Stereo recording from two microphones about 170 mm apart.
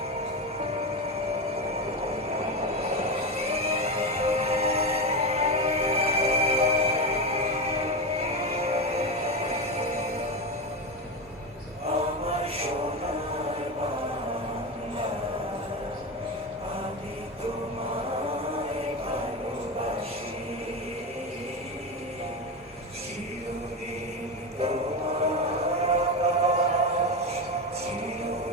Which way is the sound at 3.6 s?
35° right (ahead or behind).